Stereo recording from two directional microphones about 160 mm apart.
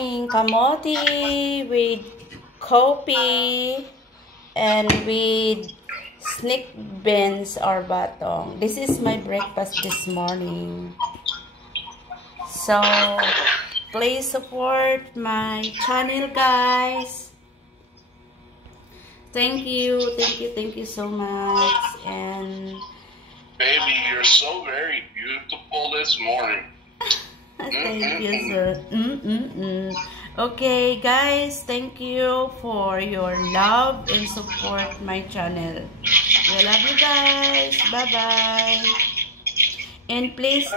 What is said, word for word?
Kamote with kopi and with sneak beans or batong. This is my breakfast this morning. So please support my channel, guys. Thank you, thank you, thank you so much. And baby, you're so very beautiful this morning. Thank mm-mm. you, sir. Mm-mm-mm. Okay, guys, thank you for your love and support my channel. We love you guys. Bye-bye. And please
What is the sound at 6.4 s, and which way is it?
A woman's voice, 30° left (ahead or behind).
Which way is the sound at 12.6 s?
5° left (ahead or behind).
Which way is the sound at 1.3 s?
35° left (ahead or behind).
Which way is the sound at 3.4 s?
20° left (ahead or behind).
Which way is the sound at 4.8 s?
35° left (ahead or behind).